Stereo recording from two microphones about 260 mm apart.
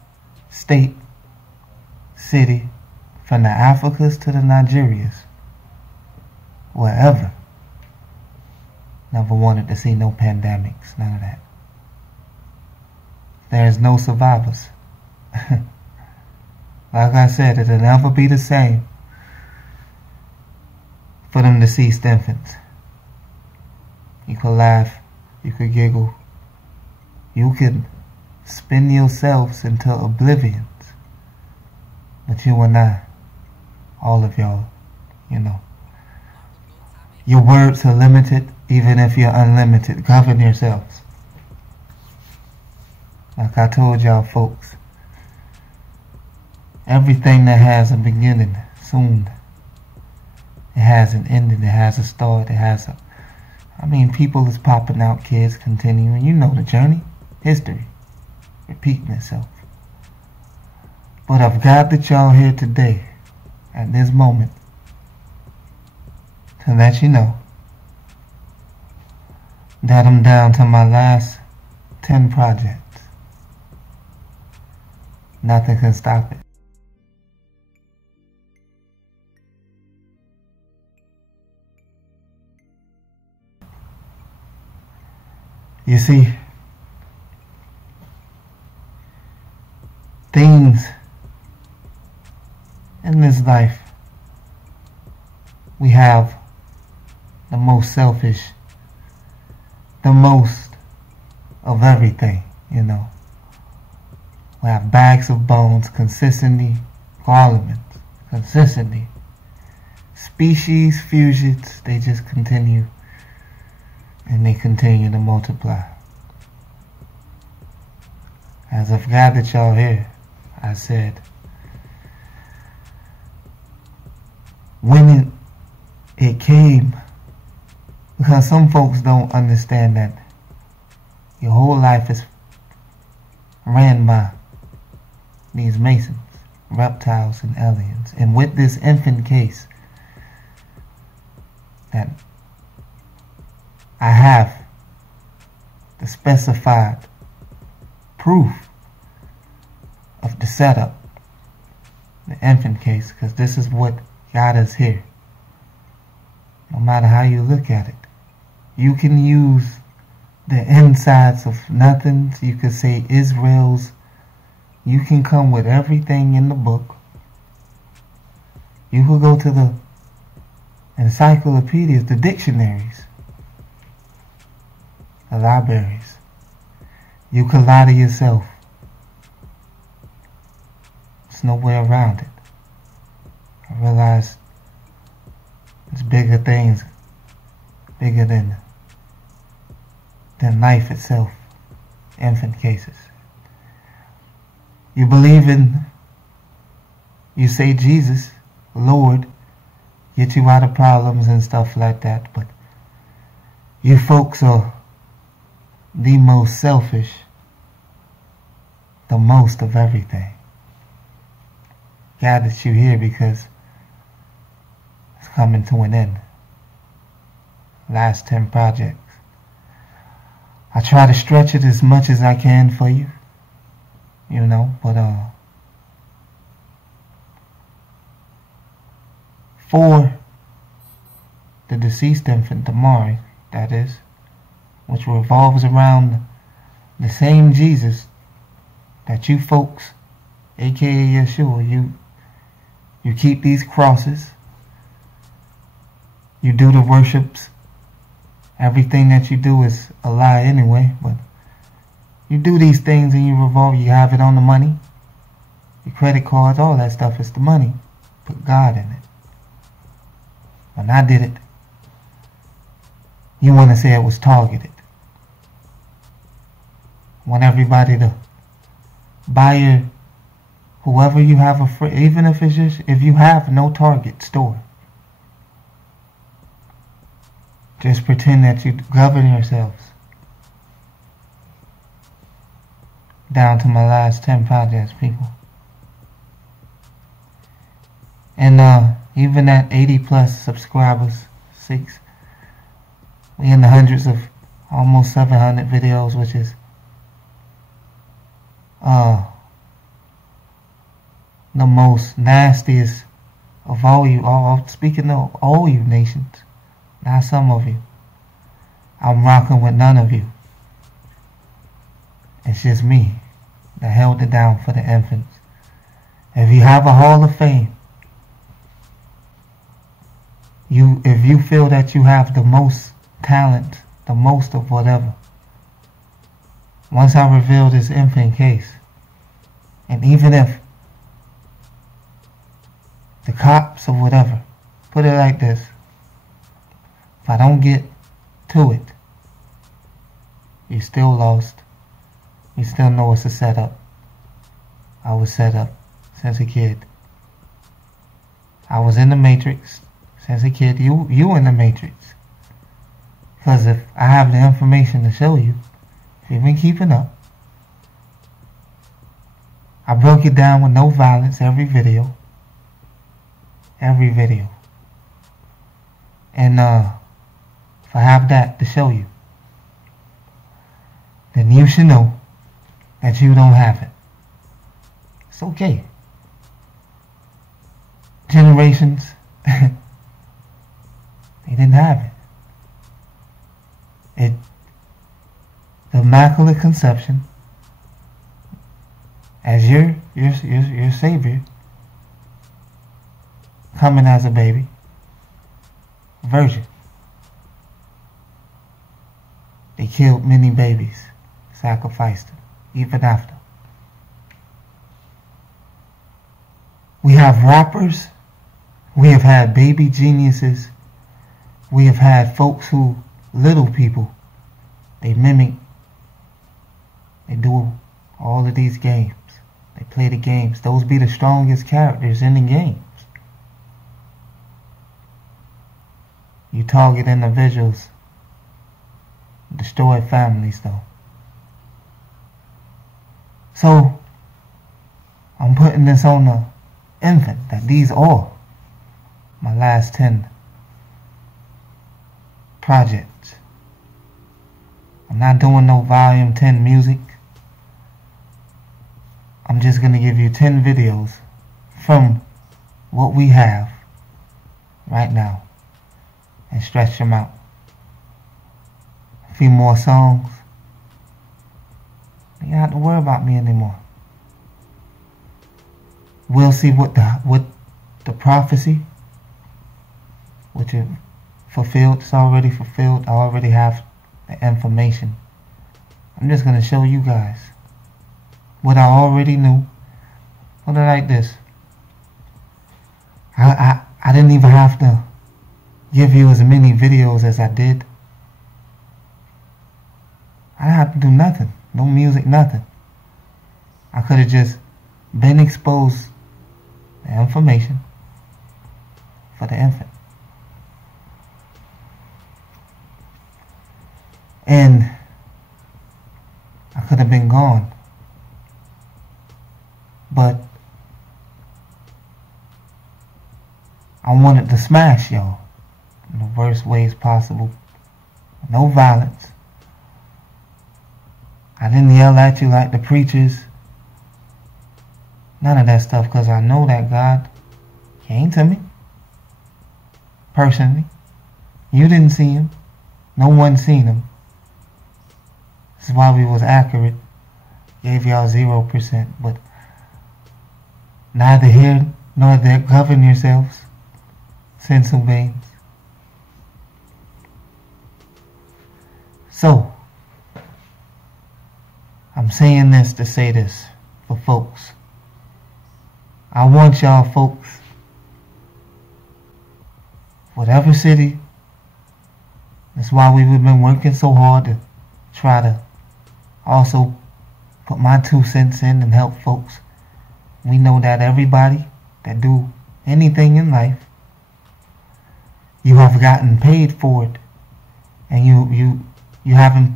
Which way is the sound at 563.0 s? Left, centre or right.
Centre.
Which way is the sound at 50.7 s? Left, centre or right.
Centre.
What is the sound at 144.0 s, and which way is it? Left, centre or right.
Speech, centre.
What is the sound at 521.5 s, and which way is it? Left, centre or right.
Speech, centre.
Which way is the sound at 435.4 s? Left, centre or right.
Centre.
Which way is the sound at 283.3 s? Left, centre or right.
Centre.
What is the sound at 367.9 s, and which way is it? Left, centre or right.
Speech, centre.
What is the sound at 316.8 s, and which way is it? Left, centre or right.
A man's voice, right.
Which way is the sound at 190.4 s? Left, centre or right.
Centre.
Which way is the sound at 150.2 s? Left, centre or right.
Centre.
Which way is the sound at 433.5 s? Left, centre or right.
Centre.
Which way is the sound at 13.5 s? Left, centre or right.
Centre.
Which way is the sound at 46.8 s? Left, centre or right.
Centre.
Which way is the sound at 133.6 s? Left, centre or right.
Centre.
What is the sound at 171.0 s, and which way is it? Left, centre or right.
Speech, centre.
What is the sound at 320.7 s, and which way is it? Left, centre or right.
Speech, centre.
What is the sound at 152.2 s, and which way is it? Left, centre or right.
Speech, centre.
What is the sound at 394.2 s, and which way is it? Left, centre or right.
A man's voice, centre.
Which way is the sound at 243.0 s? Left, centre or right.
Centre.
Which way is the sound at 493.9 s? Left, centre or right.
Centre.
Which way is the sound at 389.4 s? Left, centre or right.
Centre.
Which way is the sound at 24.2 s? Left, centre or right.
Centre.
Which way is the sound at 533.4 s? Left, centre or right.
Centre.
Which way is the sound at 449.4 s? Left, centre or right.
Centre.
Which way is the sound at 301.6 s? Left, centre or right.
Centre.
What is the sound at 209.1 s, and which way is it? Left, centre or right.
Speech, centre.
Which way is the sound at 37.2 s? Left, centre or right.
Centre.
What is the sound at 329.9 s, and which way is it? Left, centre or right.
Speech, centre.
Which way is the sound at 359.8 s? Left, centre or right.
Centre.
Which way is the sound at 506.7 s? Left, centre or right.
Centre.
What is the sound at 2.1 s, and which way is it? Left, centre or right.
Speech, centre.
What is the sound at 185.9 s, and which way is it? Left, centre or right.
Speech, centre.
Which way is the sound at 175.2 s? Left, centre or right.
Centre.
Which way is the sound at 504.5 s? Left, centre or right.
Centre.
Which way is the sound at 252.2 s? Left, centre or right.
Centre.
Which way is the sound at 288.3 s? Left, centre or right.
Centre.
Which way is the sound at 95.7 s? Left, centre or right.
Centre.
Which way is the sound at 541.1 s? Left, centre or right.
Centre.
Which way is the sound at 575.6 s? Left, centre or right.
Centre.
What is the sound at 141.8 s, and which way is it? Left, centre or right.
Speech, centre.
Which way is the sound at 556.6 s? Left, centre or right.
Centre.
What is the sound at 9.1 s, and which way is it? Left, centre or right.
Speech, centre.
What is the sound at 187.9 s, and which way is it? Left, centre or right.
Speech, centre.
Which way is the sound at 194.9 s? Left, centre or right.
Centre.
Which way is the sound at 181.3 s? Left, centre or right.
Centre.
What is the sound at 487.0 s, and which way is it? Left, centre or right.
Speech, centre.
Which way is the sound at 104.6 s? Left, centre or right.
Centre.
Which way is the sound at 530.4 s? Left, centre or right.
Centre.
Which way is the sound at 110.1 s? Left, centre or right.
Centre.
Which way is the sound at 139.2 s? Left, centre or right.
Centre.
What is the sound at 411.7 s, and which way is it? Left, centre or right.
A man's voice, centre.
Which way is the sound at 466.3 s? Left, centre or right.
Centre.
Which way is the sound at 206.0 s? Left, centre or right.
Centre.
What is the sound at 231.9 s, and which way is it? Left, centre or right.
Speech, centre.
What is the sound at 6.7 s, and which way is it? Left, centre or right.
Speech, centre.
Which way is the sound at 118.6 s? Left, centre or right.
Centre.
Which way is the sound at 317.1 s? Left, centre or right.
Centre.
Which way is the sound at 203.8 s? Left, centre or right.
Centre.